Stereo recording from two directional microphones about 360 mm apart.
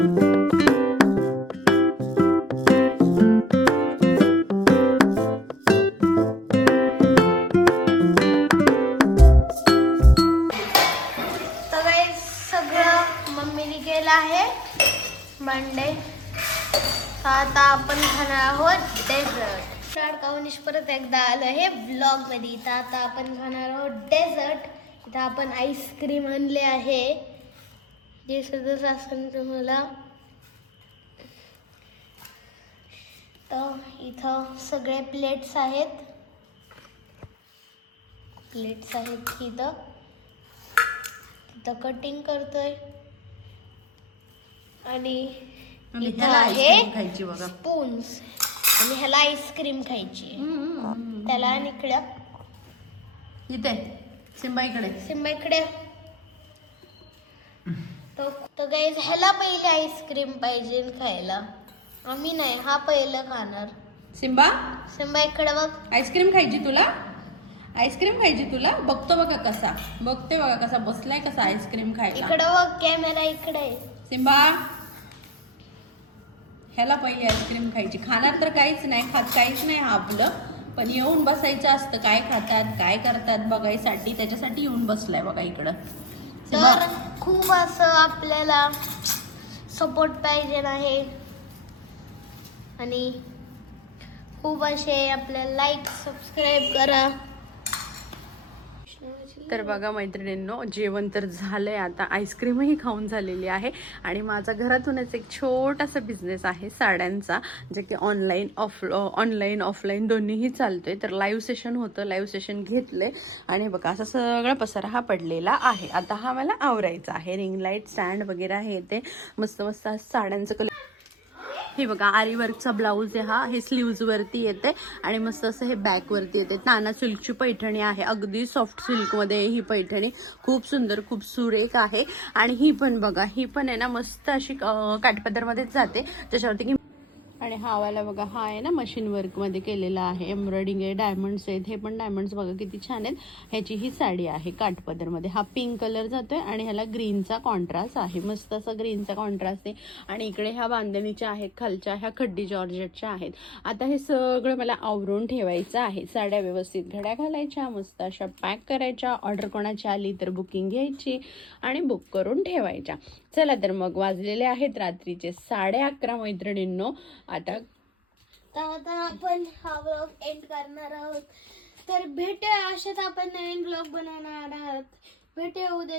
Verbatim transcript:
आहे भांडे. आता आपण खाणार आहोत डेझर्ट. शाळकावनीश परत एकदा आलं हे ब्लॉग मध्ये. तर आता आपण खाणार आहोत डेझर्ट. इथं आपण आईस्क्रीम आणले आहे जे सदस्य असं तुम्हाला. तर इथं सगळे प्लेट्स आहेत प्लेट्स आहेत इथं. इथं कटिंग करतोय आणि इथं आहे स्पून्स आणि ह्याला आईस्क्रीम खायची. त्याला निकड्या इथे सिंबाईकडे सिंबाईकडे तो तो गाईज ह्याला पहिले आईस्क्रीम पाहिजे खायला. आम्ही नाही, हा पहिलं खाणार. सिंबा सिंबा इकडे बघ. आईस्क्रीम खायची तुला आईस्क्रीम खायची तुला बघतो बघा कसा बघते बघा कसा बसलाय कसा आईस्क्रीम खायला. इकडे बघ कॅमेरा इकडे. सिंबा ह्याला पहिली आईस्क्रीम खायची. खाणार तर काहीच नाही खात काहीच नाही हा आपलं, पण येऊन बसायचं असतं काय खातात काय करतात बघायसाठी. त्याच्यासाठी येऊन बसलाय बघा इकडं. तर खूप असं आपल्याला सपोर्ट पाहिजे आहे आणि खूप असे आपल्याला लाईक सबस्क्राईब करा. तर बघा मैत्रिणींनो जेवण तर झालंय. आता आईस्क्रीमही खाऊन झालेली आहे आणि माझा घरातूनच एक छोटासा बिझनेस आहे साड्यांचा, जे की ऑनलाईन ऑफ ऑनलाईन ऑफलाईन दोन्हीही चालतोय. तर लाईव्ह सेशन होतं, लाईव्ह सेशन घेतले आणि बघा असं सगळं पसारा हा पडलेला आहे. आता हा मला आवरायचा आहे. रिंग लाईट स्टँड वगैरे आहे ते मस्त मस्त साड्यांचं कलर. हे बघा आरी वर्कचा ब्लाऊज आहे हा. हे स्लीव्ज वरती येते आणि मस्त असं हे बॅक वरती येते. नाना सिल्कची पैठणी आहे, अगदी सॉफ्ट सिल्क मध्ये ही पैठणी. खूप सुंदर खूप सुरेख आहे. आणि ही पण बघा ही पण आहे ना मस्त अशी काठपदर मध्येच जाते त्याच्यावरती की. आणि हा वाला बघा हा आहे ना मशीन वर्क मध्ये केलेला आहे. एम्ब्रॉयडिंग आहे, डायमंड्स आहेत. हे पण डायमंड्स बघा किती छान आहेत. ह्याची ही साडी आहे काठपदर मध्ये. हा पिंक कलर जातोय आणि ह्याला ग्रीनचा कॉन्ट्रास्ट आहे. मस्त असा ग्रीनचा कॉन्ट्रास्ट आहे. आणि इकडे ह्या बांधणीच्या आहेत खालच्या, ह्या खड्डी जॉर्जेटच्या आहेत. आता हे सगळं मला आवरून ठेवायचं आहे. साड्या व्यवस्थित घड्या घालायच्या, मस्त अशा पॅक करायच्या. ऑर्डर कोणाची आली तर बुकिंग घ्यायची आणि बुक करून ठेवायच्या. चला तर मग वाजलेले आहेत रात्रीचे साडे अकरा मैत्रिणींनो. आता आता आपण हा व्लॉग एंड करणार आहोत. तर भेटूया अशाच आपण नवीन व्लॉग बनवणार आहोत. भेटूया उद्या.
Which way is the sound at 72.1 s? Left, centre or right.
Centre.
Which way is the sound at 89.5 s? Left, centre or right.
Centre.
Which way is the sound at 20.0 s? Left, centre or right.
Left.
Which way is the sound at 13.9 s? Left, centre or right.
Centre.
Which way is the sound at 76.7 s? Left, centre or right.
Centre.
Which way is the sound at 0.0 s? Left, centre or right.
Centre.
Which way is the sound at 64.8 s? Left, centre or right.
Centre.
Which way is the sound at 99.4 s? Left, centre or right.
Centre.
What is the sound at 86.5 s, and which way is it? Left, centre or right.
A woman's voice, centre.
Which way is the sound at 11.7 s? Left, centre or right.
Centre.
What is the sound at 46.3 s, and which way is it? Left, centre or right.
A woman's voice, centre.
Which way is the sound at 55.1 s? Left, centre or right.
Left.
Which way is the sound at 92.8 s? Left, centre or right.
Centre.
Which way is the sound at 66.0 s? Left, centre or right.
Centre.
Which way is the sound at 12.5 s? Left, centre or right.
Centre.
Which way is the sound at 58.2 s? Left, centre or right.
Centre.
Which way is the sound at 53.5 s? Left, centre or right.
Centre.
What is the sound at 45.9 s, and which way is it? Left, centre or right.
A woman's voice, centre.